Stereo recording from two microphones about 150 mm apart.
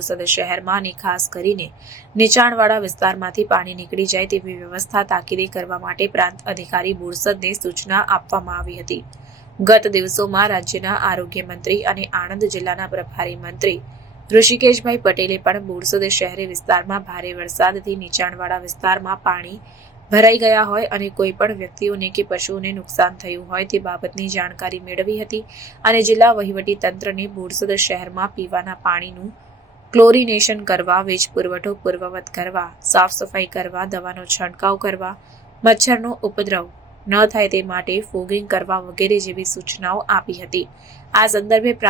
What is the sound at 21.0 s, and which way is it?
Speech, 20° right (ahead or behind).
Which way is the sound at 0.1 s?
15° right (ahead or behind).